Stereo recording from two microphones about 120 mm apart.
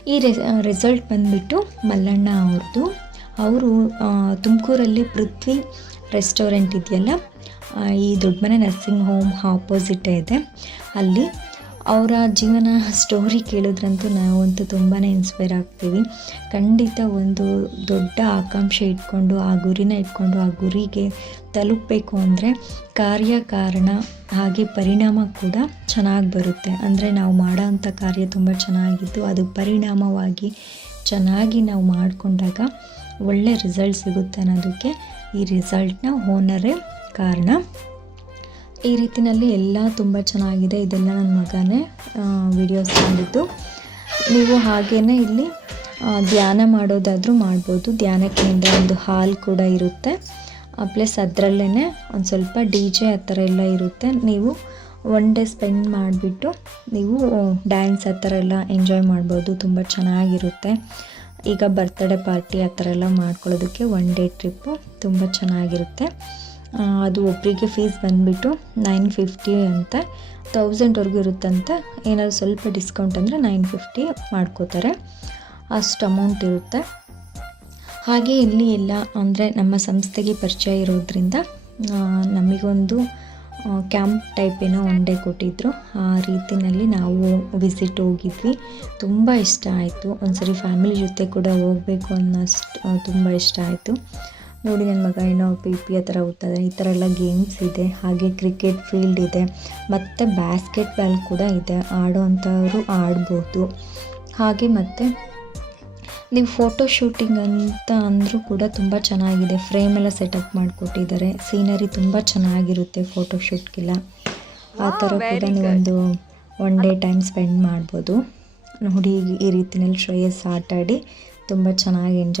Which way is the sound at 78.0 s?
45° right (ahead or behind).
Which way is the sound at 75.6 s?
35° right (ahead or behind).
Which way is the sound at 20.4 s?
50° right (ahead or behind).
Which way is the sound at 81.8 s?
35° right (ahead or behind).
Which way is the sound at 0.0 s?
40° right (ahead or behind).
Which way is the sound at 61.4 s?
50° right (ahead or behind).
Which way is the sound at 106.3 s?
40° right (ahead or behind).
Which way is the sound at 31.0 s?
45° right (ahead or behind).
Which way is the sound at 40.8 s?
35° right (ahead or behind).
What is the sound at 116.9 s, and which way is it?
A woman's voice, 40° right (ahead or behind).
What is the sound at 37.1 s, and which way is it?
Speech, 60° right (ahead or behind).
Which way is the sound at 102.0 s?
35° right (ahead or behind).